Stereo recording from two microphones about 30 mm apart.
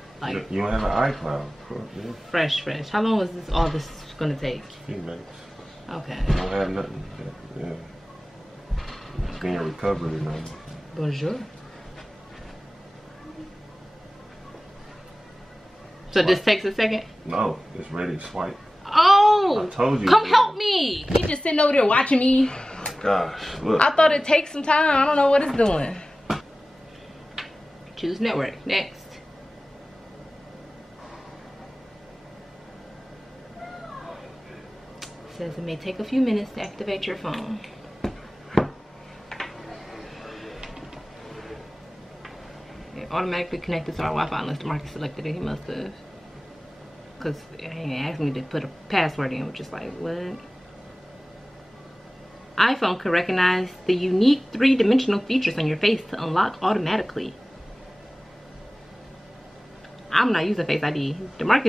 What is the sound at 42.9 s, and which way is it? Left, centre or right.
A woman's voice, centre.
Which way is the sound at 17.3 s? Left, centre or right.
Right.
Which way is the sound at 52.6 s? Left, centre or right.
Centre.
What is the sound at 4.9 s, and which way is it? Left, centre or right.
Speech, centre.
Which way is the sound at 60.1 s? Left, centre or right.
Centre.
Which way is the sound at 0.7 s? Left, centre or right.
Centre.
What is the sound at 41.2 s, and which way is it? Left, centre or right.
Vehicle, centre.